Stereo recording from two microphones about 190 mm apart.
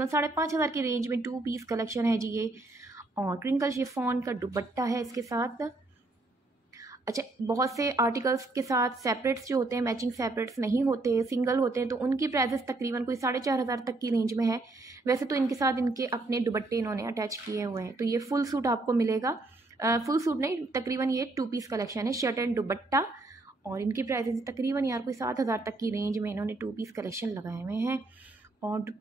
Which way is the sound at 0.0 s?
15° right (ahead or behind).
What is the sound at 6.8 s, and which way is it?
A woman's voice, 15° right (ahead or behind).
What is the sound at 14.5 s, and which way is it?
A woman's voice, 15° right (ahead or behind).